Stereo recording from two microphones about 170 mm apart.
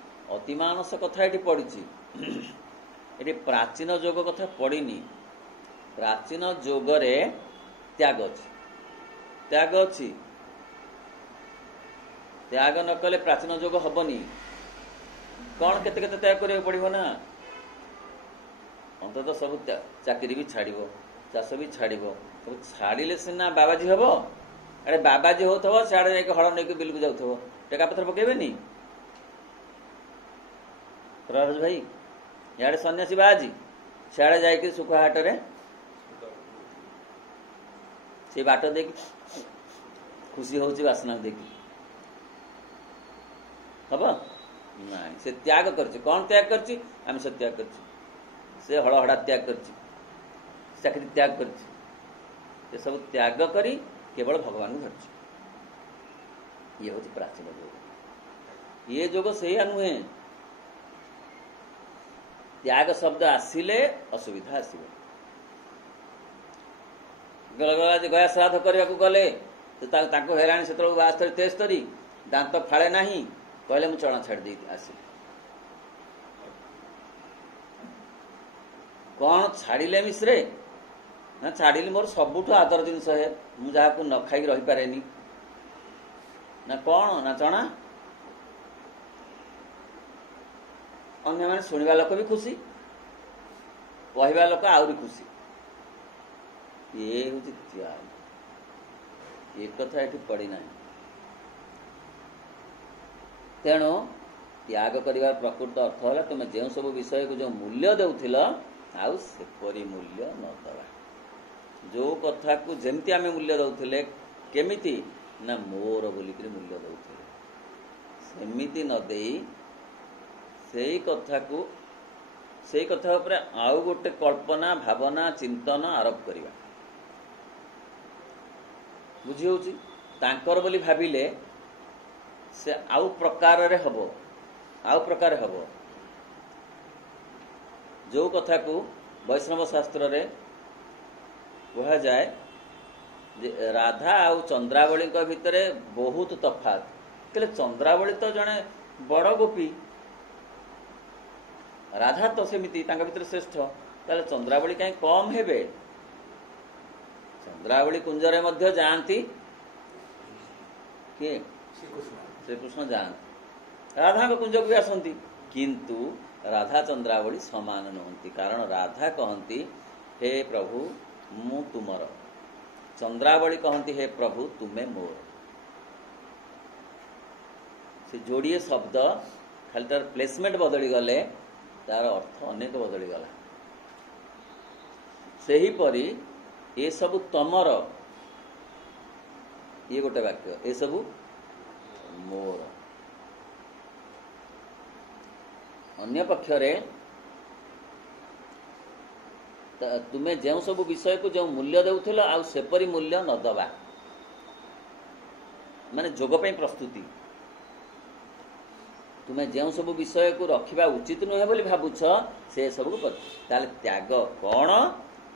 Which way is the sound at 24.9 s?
40° left (ahead or behind).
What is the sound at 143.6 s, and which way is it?
A man's voice, 40° left (ahead or behind).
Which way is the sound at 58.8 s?
40° left (ahead or behind).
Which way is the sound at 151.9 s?
45° left (ahead or behind).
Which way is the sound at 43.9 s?
45° left (ahead or behind).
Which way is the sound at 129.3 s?
40° left (ahead or behind).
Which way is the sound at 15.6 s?
45° left (ahead or behind).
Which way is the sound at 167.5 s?
40° left (ahead or behind).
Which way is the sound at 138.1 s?
40° left (ahead or behind).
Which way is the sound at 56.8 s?
45° left (ahead or behind).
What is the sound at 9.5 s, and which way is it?
A man's voice, 40° left (ahead or behind).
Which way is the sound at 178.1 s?
45° left (ahead or behind).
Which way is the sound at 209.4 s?
35° left (ahead or behind).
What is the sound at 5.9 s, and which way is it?
A man's voice, 40° left (ahead or behind).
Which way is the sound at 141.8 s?
45° left (ahead or behind).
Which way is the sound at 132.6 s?
45° left (ahead or behind).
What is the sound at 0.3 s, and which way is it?
A man's voice, 40° left (ahead or behind).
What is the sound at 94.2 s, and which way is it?
A man's voice, 45° left (ahead or behind).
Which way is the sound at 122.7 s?
40° left (ahead or behind).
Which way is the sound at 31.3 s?
45° left (ahead or behind).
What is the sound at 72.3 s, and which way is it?
A man's voice, 45° left (ahead or behind).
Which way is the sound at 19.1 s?
45° left (ahead or behind).